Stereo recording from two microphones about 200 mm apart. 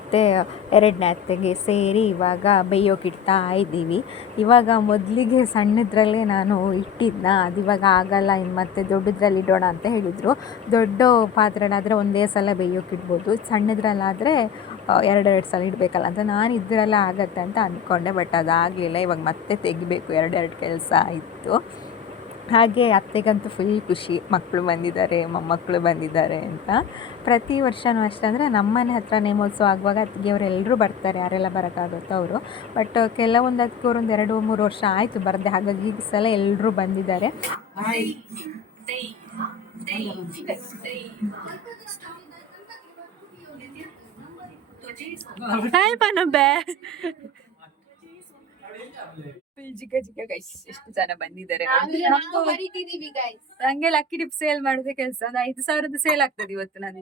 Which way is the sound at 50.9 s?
5° right (ahead or behind).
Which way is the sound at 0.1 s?
30° left (ahead or behind).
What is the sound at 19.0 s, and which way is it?
Speech, 25° left (ahead or behind).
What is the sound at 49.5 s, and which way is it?
A woman's voice, 5° left (ahead or behind).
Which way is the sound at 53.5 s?
5° left (ahead or behind).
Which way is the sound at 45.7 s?
Centre (ahead or behind).